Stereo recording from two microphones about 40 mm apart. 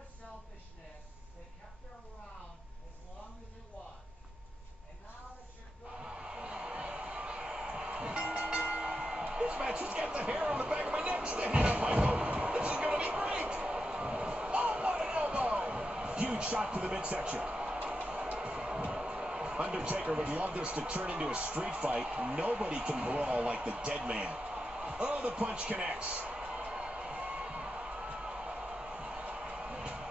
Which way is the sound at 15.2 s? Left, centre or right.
Right.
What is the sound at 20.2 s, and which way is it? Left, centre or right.
Speech, right.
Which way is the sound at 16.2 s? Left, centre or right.
Right.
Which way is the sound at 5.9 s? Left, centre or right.
Right.